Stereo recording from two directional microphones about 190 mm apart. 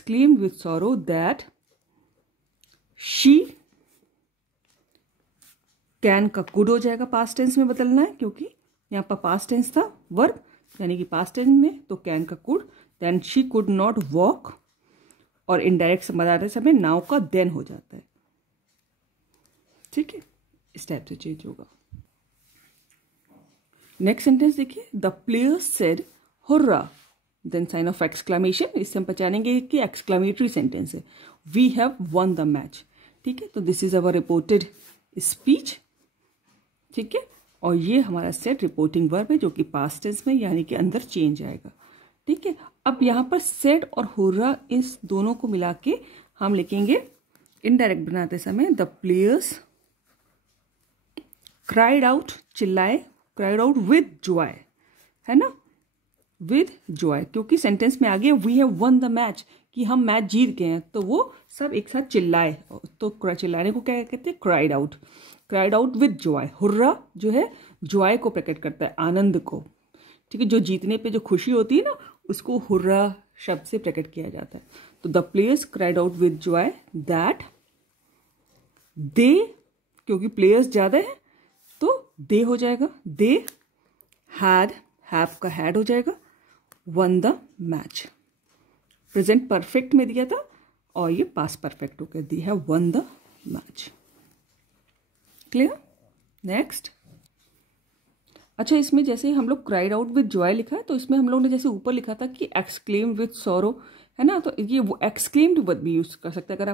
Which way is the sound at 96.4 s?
40° right (ahead or behind).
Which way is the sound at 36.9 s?
35° right (ahead or behind).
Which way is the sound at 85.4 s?
45° right (ahead or behind).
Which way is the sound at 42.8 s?
35° right (ahead or behind).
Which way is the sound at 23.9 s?
35° right (ahead or behind).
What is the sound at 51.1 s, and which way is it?
Speech, 45° right (ahead or behind).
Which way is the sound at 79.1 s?
35° right (ahead or behind).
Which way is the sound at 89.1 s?
40° right (ahead or behind).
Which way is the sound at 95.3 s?
40° right (ahead or behind).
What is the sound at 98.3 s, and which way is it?
Speech, 30° right (ahead or behind).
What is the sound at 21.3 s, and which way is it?
Speech, 35° right (ahead or behind).